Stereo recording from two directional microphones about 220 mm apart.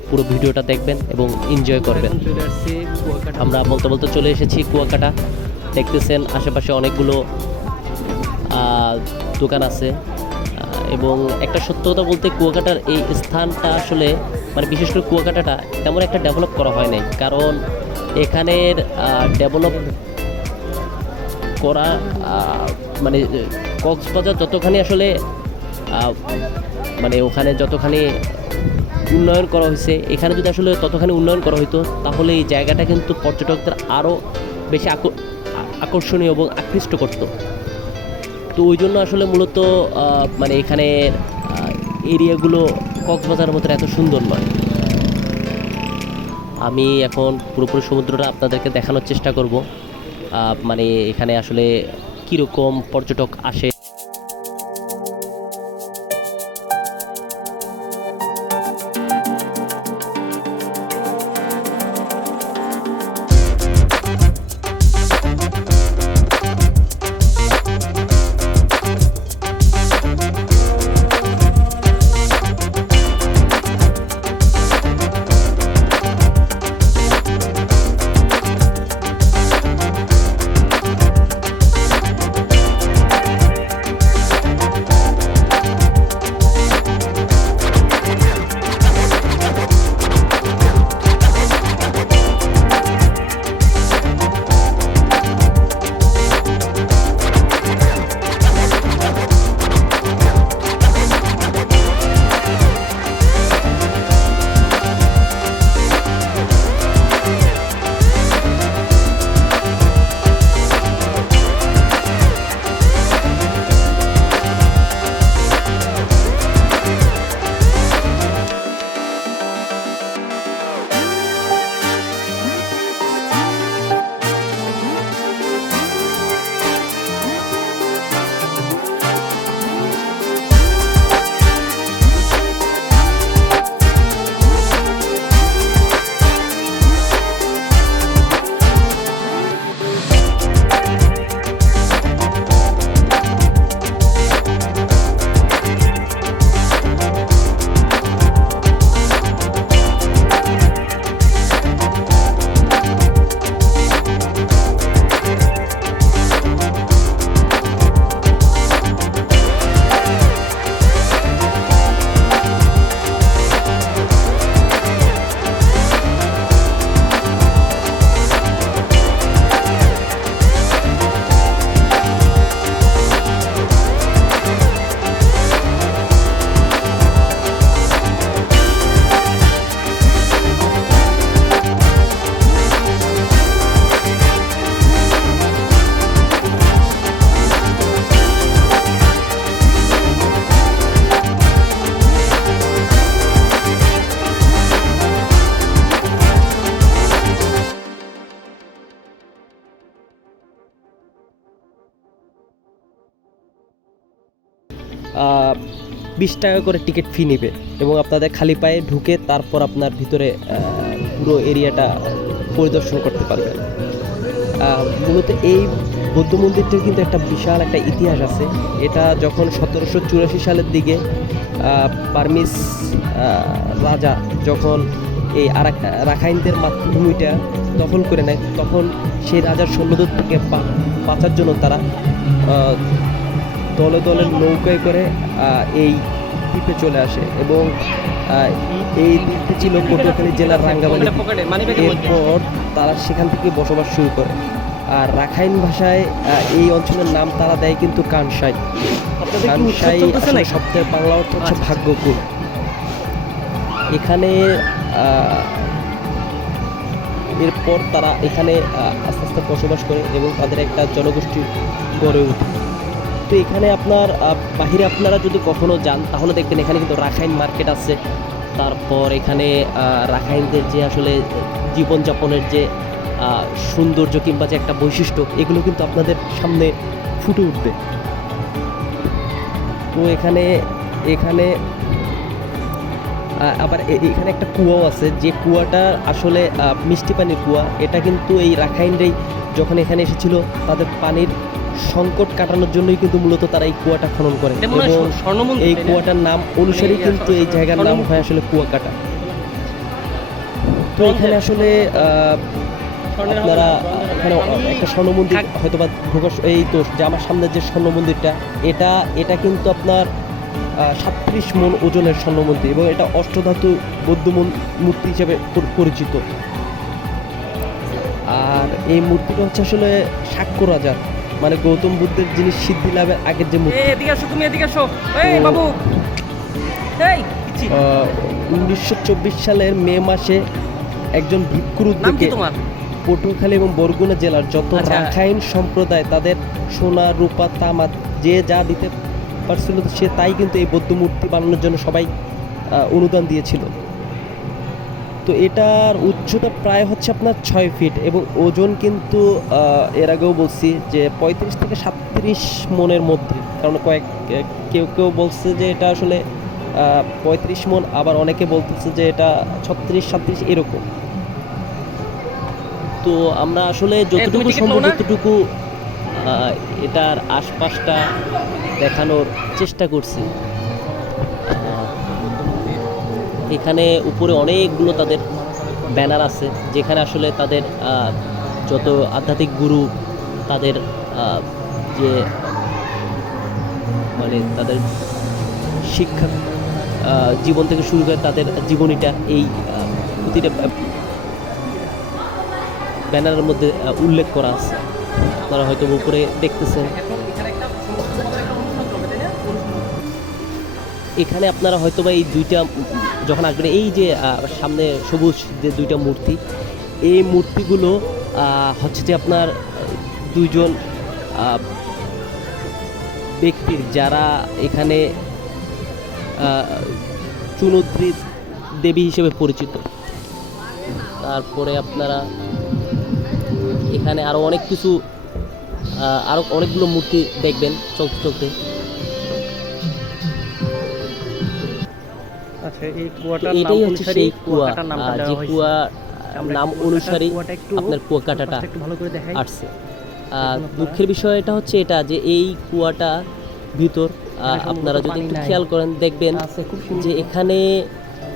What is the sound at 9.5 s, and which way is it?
Speech, 35° left (ahead or behind).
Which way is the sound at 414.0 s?
40° left (ahead or behind).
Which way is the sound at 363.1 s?
25° left (ahead or behind).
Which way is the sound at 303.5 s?
30° left (ahead or behind).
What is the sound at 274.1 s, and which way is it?
Speech, 35° left (ahead or behind).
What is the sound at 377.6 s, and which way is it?
Speech, 30° left (ahead or behind).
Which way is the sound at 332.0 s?
15° right (ahead or behind).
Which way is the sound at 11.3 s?
35° left (ahead or behind).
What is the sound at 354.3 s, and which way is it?
Speech, 35° left (ahead or behind).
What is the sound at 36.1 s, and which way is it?
Speech, 35° left (ahead or behind).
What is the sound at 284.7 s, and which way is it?
Speech, 40° left (ahead or behind).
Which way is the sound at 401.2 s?
35° left (ahead or behind).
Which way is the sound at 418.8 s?
30° left (ahead or behind).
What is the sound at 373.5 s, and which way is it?
Speech, 35° left (ahead or behind).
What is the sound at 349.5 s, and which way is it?
Speech, 40° left (ahead or behind).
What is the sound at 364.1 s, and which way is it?
Speech, 15° right (ahead or behind).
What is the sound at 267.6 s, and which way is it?
Speech, 40° left (ahead or behind).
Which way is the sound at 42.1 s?
35° left (ahead or behind).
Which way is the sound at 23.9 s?
35° left (ahead or behind).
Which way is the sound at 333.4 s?
40° left (ahead or behind).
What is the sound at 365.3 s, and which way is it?
Speech, 30° left (ahead or behind).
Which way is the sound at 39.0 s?
40° left (ahead or behind).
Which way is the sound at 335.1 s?
40° left (ahead or behind).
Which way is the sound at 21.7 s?
35° left (ahead or behind).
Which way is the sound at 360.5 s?
35° left (ahead or behind).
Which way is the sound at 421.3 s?
20° left (ahead or behind).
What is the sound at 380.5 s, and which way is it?
Speech, 30° left (ahead or behind).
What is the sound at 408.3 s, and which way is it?
Speech, 35° left (ahead or behind).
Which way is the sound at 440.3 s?
25° left (ahead or behind).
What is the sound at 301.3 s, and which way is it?
Speech, 40° left (ahead or behind).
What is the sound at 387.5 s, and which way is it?
Speech, 35° left (ahead or behind).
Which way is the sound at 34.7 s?
40° left (ahead or behind).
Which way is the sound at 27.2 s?
35° left (ahead or behind).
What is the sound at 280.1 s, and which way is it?
Speech, 40° left (ahead or behind).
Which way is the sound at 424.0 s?
25° left (ahead or behind).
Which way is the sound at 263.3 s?
30° left (ahead or behind).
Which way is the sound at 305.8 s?
30° left (ahead or behind).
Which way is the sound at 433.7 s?
20° left (ahead or behind).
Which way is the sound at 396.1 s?
30° left (ahead or behind).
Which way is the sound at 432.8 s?
10° right (ahead or behind).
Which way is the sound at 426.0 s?
25° left (ahead or behind).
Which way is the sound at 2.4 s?
Centre (ahead or behind).